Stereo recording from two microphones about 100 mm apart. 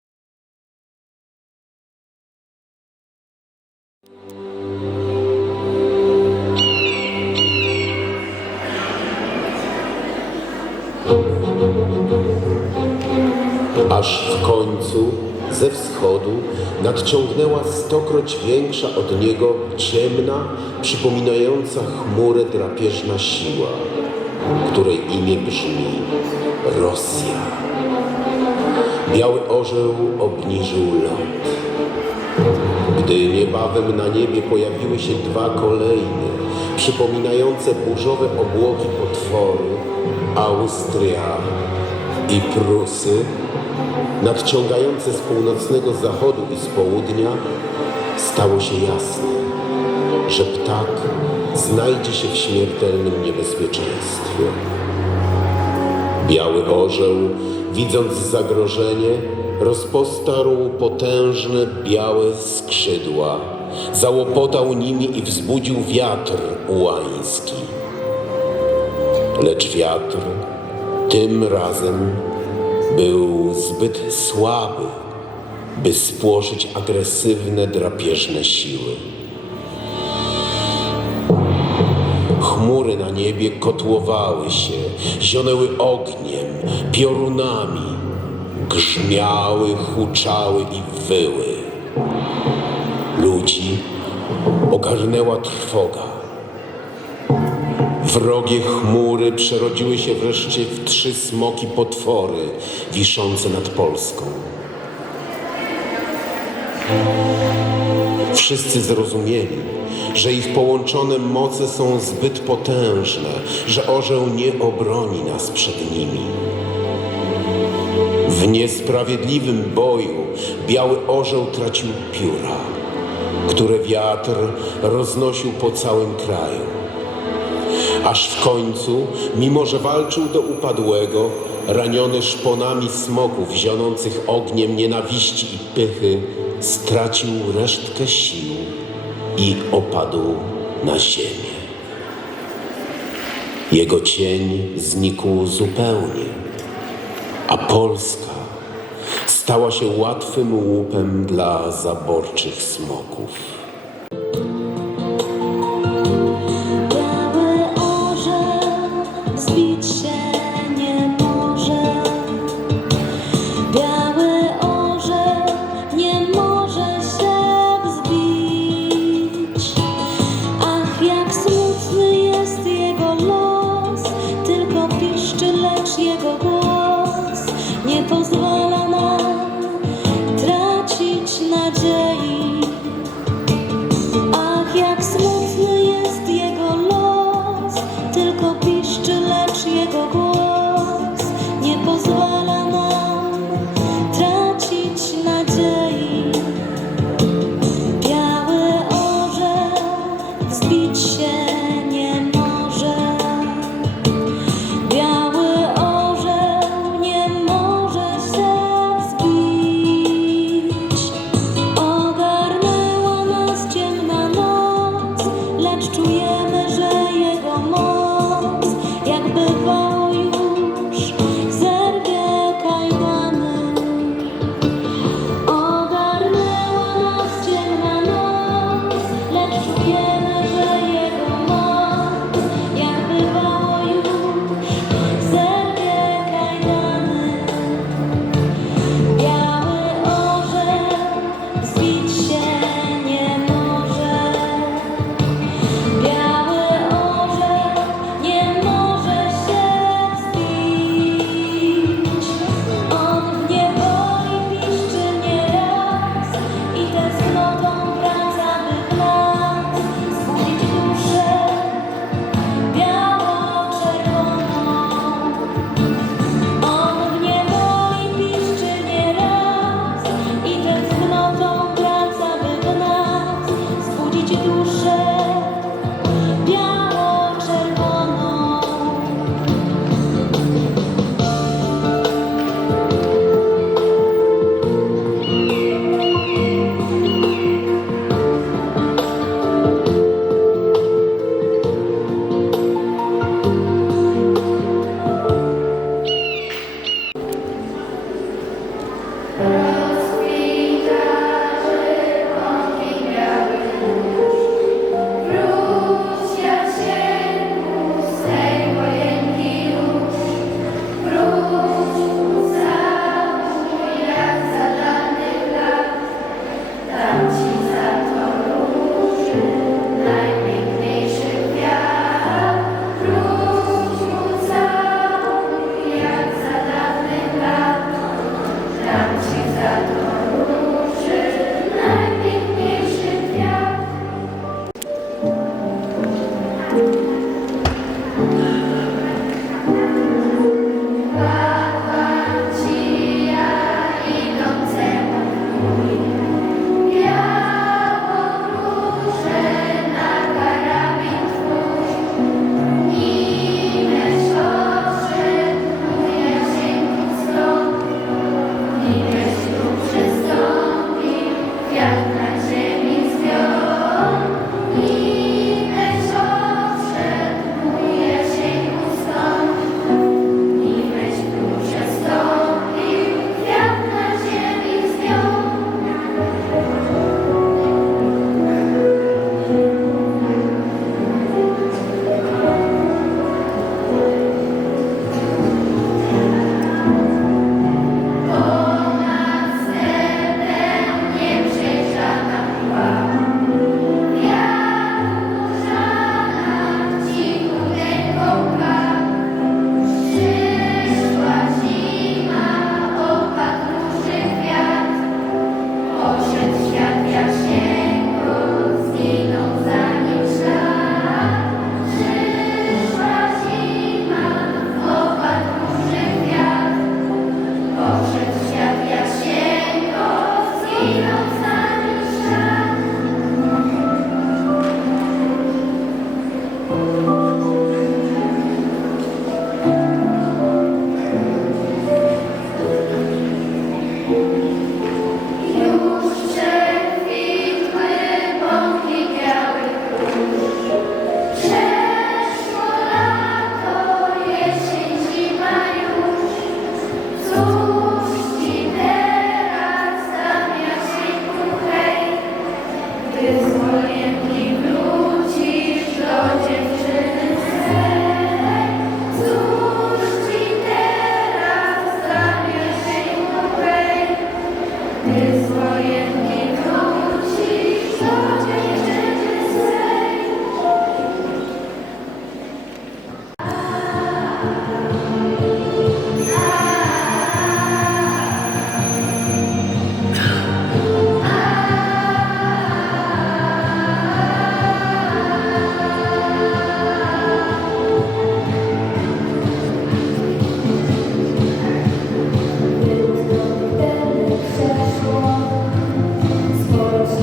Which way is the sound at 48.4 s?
Centre (ahead or behind).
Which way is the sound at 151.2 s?
20° right (ahead or behind).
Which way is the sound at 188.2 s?
90° right.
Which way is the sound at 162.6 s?
90° right.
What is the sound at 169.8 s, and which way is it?
Music, 85° right.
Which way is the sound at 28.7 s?
Centre (ahead or behind).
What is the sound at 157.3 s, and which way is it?
Music, 20° right (ahead or behind).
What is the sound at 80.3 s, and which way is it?
Music, 20° right (ahead or behind).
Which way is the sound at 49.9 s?
5° left (ahead or behind).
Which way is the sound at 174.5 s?
20° right (ahead or behind).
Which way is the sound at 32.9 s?
5° left (ahead or behind).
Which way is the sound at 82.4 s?
20° right (ahead or behind).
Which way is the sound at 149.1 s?
20° right (ahead or behind).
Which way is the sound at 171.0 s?
20° right (ahead or behind).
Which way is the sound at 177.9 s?
20° right (ahead or behind).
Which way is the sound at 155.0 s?
20° right (ahead or behind).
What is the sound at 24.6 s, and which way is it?
Music, 5° left (ahead or behind).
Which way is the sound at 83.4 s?
20° right (ahead or behind).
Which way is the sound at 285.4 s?
15° left (ahead or behind).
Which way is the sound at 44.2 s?
Centre (ahead or behind).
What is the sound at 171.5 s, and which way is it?
Music, 80° right.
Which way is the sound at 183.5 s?
90° right.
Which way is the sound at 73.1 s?
20° right (ahead or behind).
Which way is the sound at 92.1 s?
15° right (ahead or behind).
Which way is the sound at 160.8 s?
25° right (ahead or behind).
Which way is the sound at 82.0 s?
15° right (ahead or behind).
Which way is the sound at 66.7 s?
75° right (ahead or behind).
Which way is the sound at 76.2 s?
90° right.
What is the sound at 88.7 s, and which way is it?
Music, 20° right (ahead or behind).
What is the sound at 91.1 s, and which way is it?
A man's voice, 20° right (ahead or behind).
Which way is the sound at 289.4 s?
10° left (ahead or behind).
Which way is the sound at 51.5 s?
Centre (ahead or behind).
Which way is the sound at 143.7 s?
20° right (ahead or behind).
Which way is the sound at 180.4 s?
90° right.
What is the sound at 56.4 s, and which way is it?
A man's voice, 5° left (ahead or behind).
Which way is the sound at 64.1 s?
10° right (ahead or behind).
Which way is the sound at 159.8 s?
85° right.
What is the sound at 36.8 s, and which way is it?
Music, 5° left (ahead or behind).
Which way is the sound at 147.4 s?
20° right (ahead or behind).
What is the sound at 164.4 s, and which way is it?
Music, 90° right.